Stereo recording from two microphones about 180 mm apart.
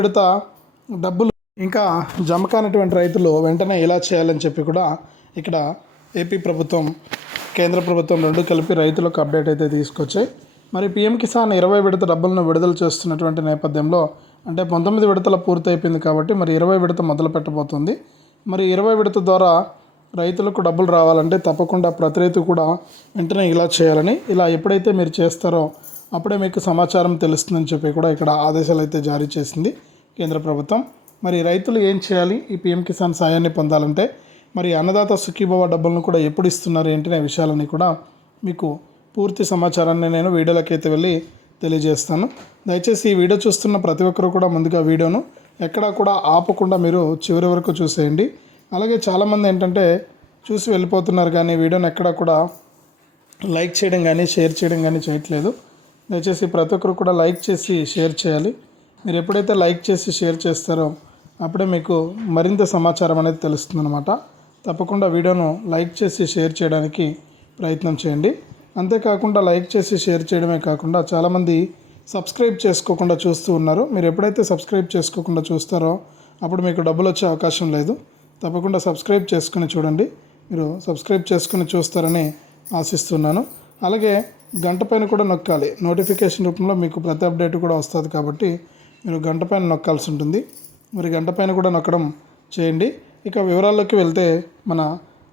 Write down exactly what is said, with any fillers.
విడత డబ్బులు ఇంకా జమ కానటువంటి రైతులు వెంటనే ఎలా చేయాలని చెప్పి కూడా ఇక్కడ ఏపీ ప్రభుత్వం కేంద్ర ప్రభుత్వం రెండు కలిపి రైతులకు అప్డేట్ అయితే తీసుకొచ్చాయి. మరి పీఎం కిసాన్ ఇరవై విడత డబ్బులను విడుదల చేస్తున్నటువంటి నేపథ్యంలో అంటే పంతొమ్మిది విడతల పూర్తయిపోయింది కాబట్టి మరి ఇరవై విడత మొదలు పెట్టబోతుంది. మరి ఇరవై విడత ద్వారా రైతులకు డబ్బులు రావాలంటే తప్పకుండా ప్రతి రైతు కూడా వెంటనే ఇలా చేయాలని, ఇలా ఎప్పుడైతే మీరు చేస్తారో అప్పుడే మీకు సమాచారం తెలుస్తుందని చెప్పి కూడా ఇక్కడ ఆదేశాలు అయితే జారీ చేసింది కేంద్ర ప్రభుత్వం. మరి రైతులు ఏం చేయాలి ఈ పీఎం కిసాన్ సాయాన్ని పొందాలంటే, మరి అన్నదాత సుఖీభవ డబ్బులను కూడా ఎప్పుడు ఇస్తున్నారు ఏంటనే విషయాలని కూడా మీకు పూర్తి సమాచారాన్ని నేను వీడియోలోకి అయితే వెళ్ళి తెలియజేస్తాను. దయచేసి ఈ వీడియో చూస్తున్న ప్రతి ఒక్కరు కూడా ముందుగా వీడియోను ఎక్కడా కూడా ఆపకుండా మీరు చివరి వరకు చూసేయండి. అలాగే చాలామంది ఏంటంటే చూసి వెళ్ళిపోతున్నారు కానీ వీడియోని ఎక్కడా కూడా లైక్ చేయడం కానీ షేర్ చేయడం కానీ చేయట్లేదు. దయచేసి ప్రతి ఒక్కరు కూడా లైక్ చేసి షేర్ చేయాలి. మీరు ఎప్పుడైతే లైక్ చేసి షేర్ చేస్తారో అప్పుడే మీకు మరింత సమాచారం అనేది తెలుస్తుందన్నమాట. తప్పకుండా వీడియోను లైక్ చేసి షేర్ చేయడానికి ప్రయత్నం చేయండి. అంతేకాకుండా లైక్ చేసి షేర్ చేయడమే కాకుండా చాలామంది సబ్స్క్రైబ్ చేసుకోకుండా చూస్తూ ఉన్నారు. మీరు ఎప్పుడైతే సబ్స్క్రైబ్ చేసుకోకుండా చూస్తారో అప్పుడు మీకు డబ్బులు వచ్చే అవకాశం లేదు. తప్పకుండా సబ్స్క్రైబ్ చేసుకుని చూడండి. మీరు సబ్స్క్రైబ్ చేసుకుని చూస్తారని ఆశిస్తున్నాను. అలాగే గంట పైన కూడా నొక్కాలి, నోటిఫికేషన్ రూపంలో మీకు ప్రతి అప్డేట్ కూడా వస్తుంది కాబట్టి మీరు గంట పైన నొక్కాల్సి ఉంటుంది. మరి గంట పైన కూడా నొక్కడం చేయండి. ఇక వివరాల్లోకి వెళ్తే మన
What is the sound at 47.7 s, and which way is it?
Speech, 35° left (ahead or behind).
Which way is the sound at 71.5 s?
40° left (ahead or behind).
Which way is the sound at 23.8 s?
35° left (ahead or behind).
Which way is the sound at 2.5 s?
20° left (ahead or behind).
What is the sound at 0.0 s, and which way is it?
Speech, 35° left (ahead or behind).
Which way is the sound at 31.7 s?
25° left (ahead or behind).